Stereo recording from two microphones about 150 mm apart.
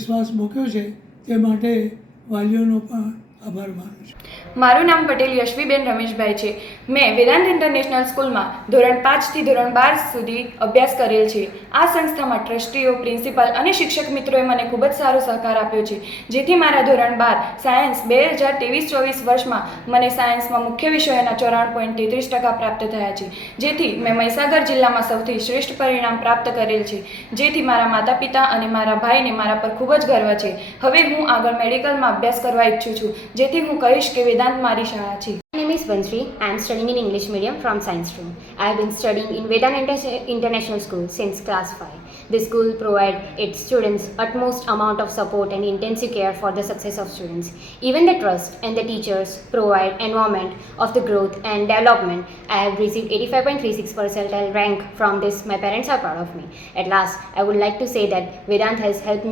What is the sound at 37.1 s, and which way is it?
A woman's voice, 10° right (ahead or behind).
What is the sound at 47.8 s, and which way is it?
A woman's voice, 5° right (ahead or behind).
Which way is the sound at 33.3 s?
25° right (ahead or behind).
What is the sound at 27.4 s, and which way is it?
A woman's voice, 25° right (ahead or behind).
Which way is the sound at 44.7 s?
10° right (ahead or behind).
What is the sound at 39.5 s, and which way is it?
A woman's voice, 10° right (ahead or behind).